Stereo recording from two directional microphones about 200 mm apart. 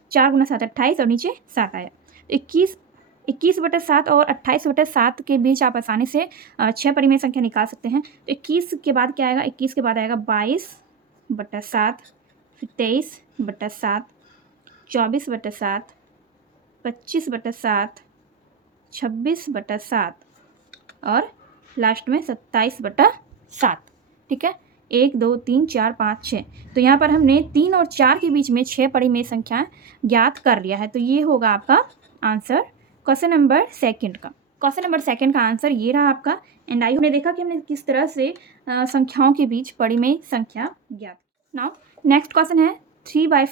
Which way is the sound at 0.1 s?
45° right (ahead or behind).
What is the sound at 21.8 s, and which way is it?
A woman's voice, 50° right (ahead or behind).